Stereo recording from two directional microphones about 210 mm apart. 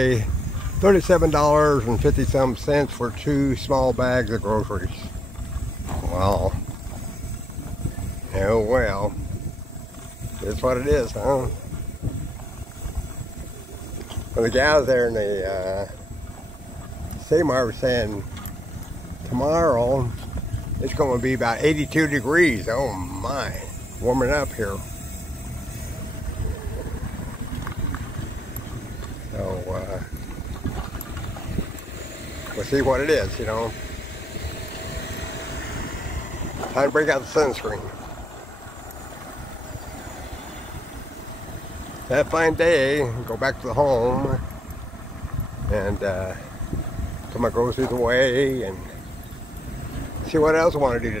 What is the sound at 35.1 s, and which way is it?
Vehicle, 55° left (ahead or behind).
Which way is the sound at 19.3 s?
15° right (ahead or behind).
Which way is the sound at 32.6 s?
5° right (ahead or behind).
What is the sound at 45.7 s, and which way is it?
Speech, centre (ahead or behind).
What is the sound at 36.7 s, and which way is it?
Speech, centre (ahead or behind).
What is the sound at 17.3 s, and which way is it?
Speech, 15° right (ahead or behind).